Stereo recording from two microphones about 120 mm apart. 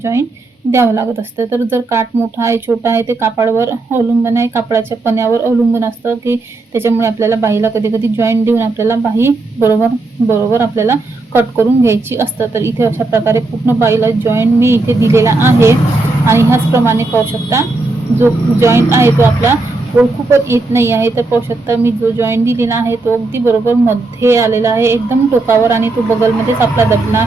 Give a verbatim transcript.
Join द्यावं लागत असतं। तर जर काठ मोठा आहे छोटा आहे ते कापडावर अवलंबून आहे, कापडाच्या पण्यावर अवलंबून असतं की त्याच्यामुळे आपल्याला बाहीला कधी कधी जॉईन देऊन आपल्याला बाही बरोबर बरोबर आपल्याला कट करून घ्यायची असतं। तर इथे अशा प्रकारे पूर्ण बाहीला जॉईन मी इथे दिलेला आहे आणि ह्याचप्रमाणे पाहू शकता जो जॉईंट आहे तो आपला ओळखू पण येत नाही आहे। तर पाहू शकता मी जो जॉईंट दिलेला आहे तो अगदी बरोबर मध्ये आलेला आहे एकदम टोकावर आणि तो बगलमध्येच आपला दबला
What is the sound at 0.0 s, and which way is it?
Speech, 25° right (ahead or behind).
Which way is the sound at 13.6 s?
20° right (ahead or behind).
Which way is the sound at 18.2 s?
20° right (ahead or behind).